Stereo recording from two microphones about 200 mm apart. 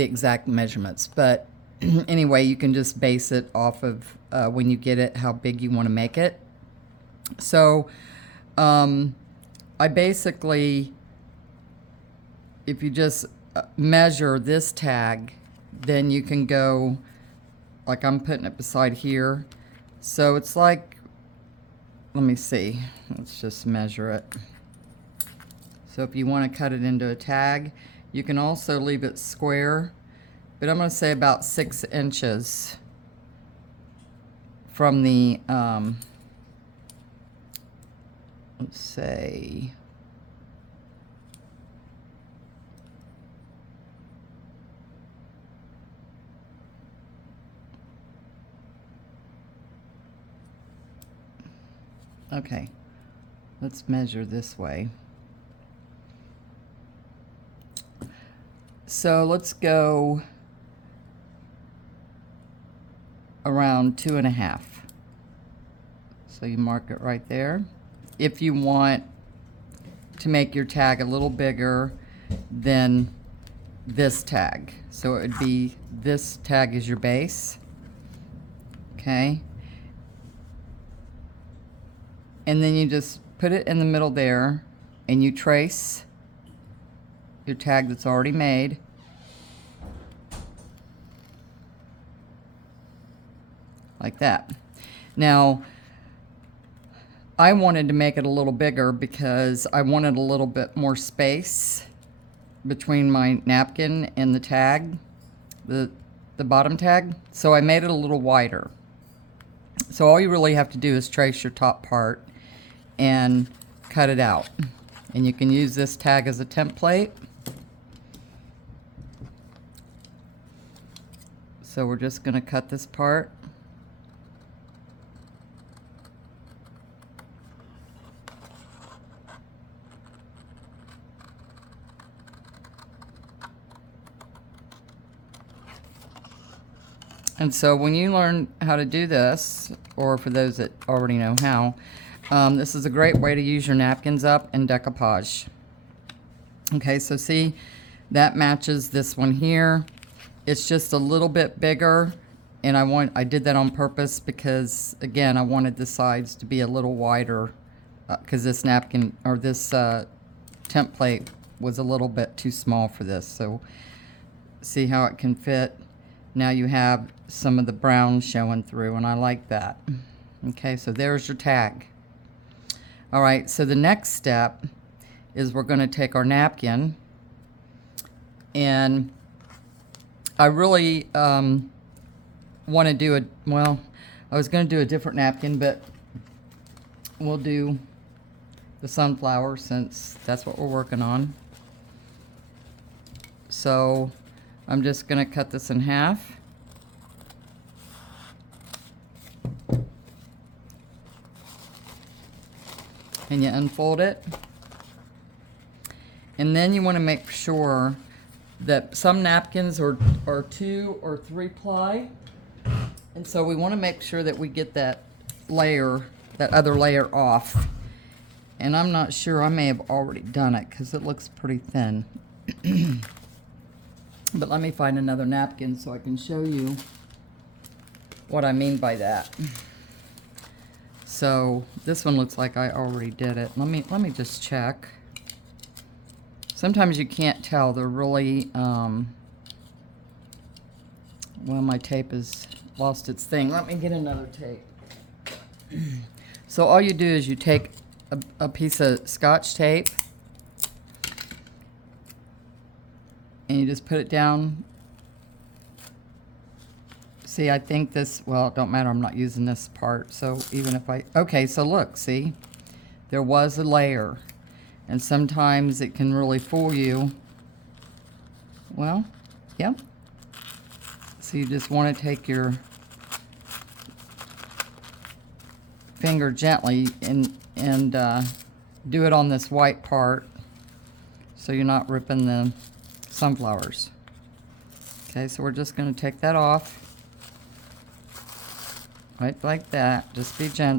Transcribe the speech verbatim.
exact measurements, but anyway, you can just base it off of uh, when you get it, how big you want to make it. So um, I basically, if you just measure this tag, then you can go, like I'm putting it beside here. So it's like, let me see, let's just measure it. So if you want to cut it into a tag, you can also leave it square, but I'm going to say about six inches from the, um, let's say, okay, let's measure this way. So let's go around two and a half. So you mark it right there. If you want to make your tag a little bigger than this tag, so it would be this tag is your base, okay? And then you just put it in the middle there and you trace your tag that's already made. Like that. Now, I wanted to make it a little bigger because I wanted a little bit more space between my napkin and the tag, the, the bottom tag. So I made it a little wider. So all you really have to do is trace your top part and cut it out. And you can use this tag as a template. So we're just going to cut this part. And so when you learn how to do this, or for those that already know how, um, this is a great way to use your napkins up in decoupage. Okay, so see, that matches this one here. It's just a little bit bigger, and I want I did that on purpose because, again, I wanted the sides to be a little wider because uh, this napkin or this uh, template was a little bit too small for this. So see how it can fit. Now you have some of the brown showing through, and I like that. Okay, so there's your tag. All right, so the next step is we're going to take our napkin, and I really um, want to do a, well, I was going to do a different napkin, but we'll do the sunflower since that's what we're working on. So I'm just going to cut this in half. And you unfold it. And then you want to make sure that some napkins are, are two or three ply. And so we want to make sure that we get that layer, that other layer off. And I'm not sure, I may have already done it because it looks pretty thin. But let me find another napkin so I can show you what I mean by that. So this one looks like I already did it. Let me let me just check. Sometimes you can't tell. They're really um, well, my tape has lost its thing. Let me get another tape. So all you do is you take a, a piece of Scotch tape and you just put it down. See, I think this, well, it don't matter, I'm not using this part. So even if I, okay, so look, see, there was a layer. And sometimes it can really fool you. Well, yeah. So you just want to take your finger gently and, and uh, do it on this white part so you're not ripping the sunflowers. Okay, so we're just going to take that off. Right like that. Just be gentle.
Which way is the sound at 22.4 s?
55° right (ahead or behind).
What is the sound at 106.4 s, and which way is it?
Speech, 50° right (ahead or behind).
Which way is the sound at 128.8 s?
10° left (ahead or behind).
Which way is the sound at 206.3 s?
55° right (ahead or behind).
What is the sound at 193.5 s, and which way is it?
Speech, 55° right (ahead or behind).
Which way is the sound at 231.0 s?
55° right (ahead or behind).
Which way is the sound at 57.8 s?
50° right (ahead or behind).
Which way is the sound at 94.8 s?
50° right (ahead or behind).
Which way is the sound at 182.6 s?
55° right (ahead or behind).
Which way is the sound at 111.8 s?
50° right (ahead or behind).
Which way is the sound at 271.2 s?
50° right (ahead or behind).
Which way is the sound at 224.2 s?
55° right (ahead or behind).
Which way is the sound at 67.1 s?
50° right (ahead or behind).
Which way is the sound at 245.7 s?
60° right (ahead or behind).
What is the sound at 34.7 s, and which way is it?
Speech, 50° right (ahead or behind).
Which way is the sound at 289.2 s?
50° right (ahead or behind).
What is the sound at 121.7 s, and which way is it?
Speech, 50° right (ahead or behind).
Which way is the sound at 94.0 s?
50° right (ahead or behind).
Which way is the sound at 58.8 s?
50° right (ahead or behind).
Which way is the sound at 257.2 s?
45° right (ahead or behind).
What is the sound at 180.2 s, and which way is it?
Speech, 60° right (ahead or behind).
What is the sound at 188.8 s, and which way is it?
Speech, 50° right (ahead or behind).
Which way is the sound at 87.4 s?
50° right (ahead or behind).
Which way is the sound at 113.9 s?
55° right (ahead or behind).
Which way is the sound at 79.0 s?
50° right (ahead or behind).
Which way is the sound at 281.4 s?
50° right (ahead or behind).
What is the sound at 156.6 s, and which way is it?
Speech, 50° right (ahead or behind).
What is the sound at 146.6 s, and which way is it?
Speech, 50° right (ahead or behind).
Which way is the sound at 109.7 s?
50° right (ahead or behind).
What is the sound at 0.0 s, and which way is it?
Speech, 60° right (ahead or behind).